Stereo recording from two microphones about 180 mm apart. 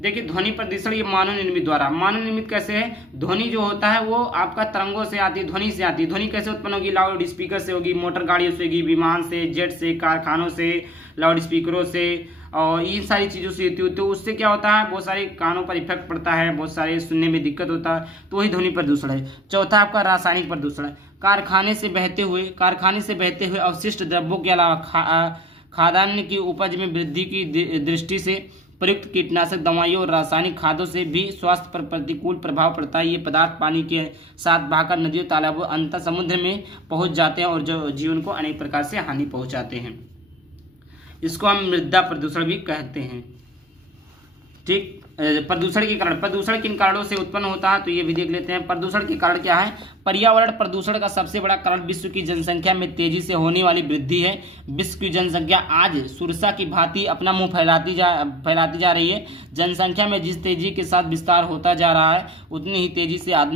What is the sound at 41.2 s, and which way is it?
A man's voice, 5° right (ahead or behind).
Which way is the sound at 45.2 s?
20° right (ahead or behind).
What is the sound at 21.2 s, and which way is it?
Speech, 20° right (ahead or behind).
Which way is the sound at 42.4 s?
5° right (ahead or behind).